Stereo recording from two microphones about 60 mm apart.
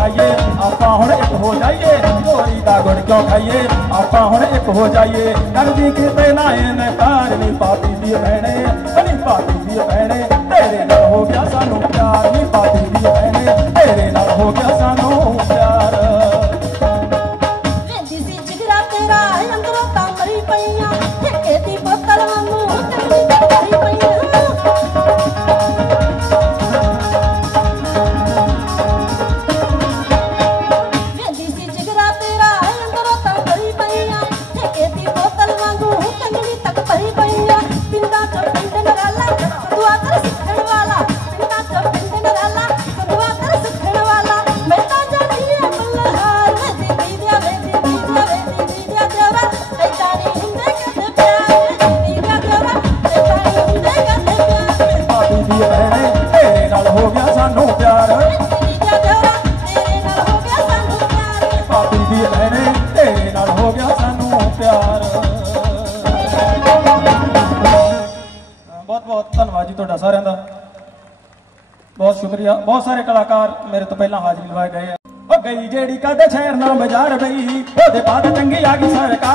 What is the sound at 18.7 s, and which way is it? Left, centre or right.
Music, right.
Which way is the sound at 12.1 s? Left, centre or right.
Right.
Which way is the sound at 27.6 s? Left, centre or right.
Right.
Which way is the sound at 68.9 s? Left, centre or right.
Right.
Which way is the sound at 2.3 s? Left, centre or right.
Right.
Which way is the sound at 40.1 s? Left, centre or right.
Right.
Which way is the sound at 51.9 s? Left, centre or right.
Right.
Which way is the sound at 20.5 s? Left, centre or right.
Right.